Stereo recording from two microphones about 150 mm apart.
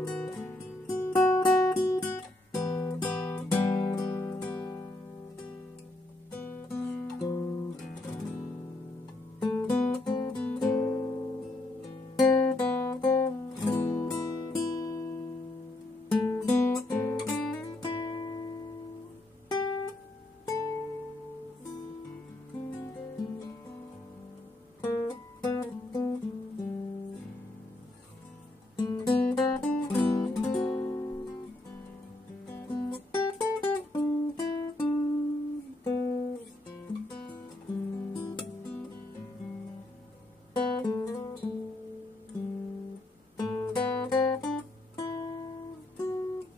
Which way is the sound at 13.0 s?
25° left (ahead or behind).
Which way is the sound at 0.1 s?
5° left (ahead or behind).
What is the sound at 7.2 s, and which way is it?
Guitar, 20° left (ahead or behind).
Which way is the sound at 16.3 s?
20° left (ahead or behind).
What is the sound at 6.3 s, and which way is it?
Music, 10° left (ahead or behind).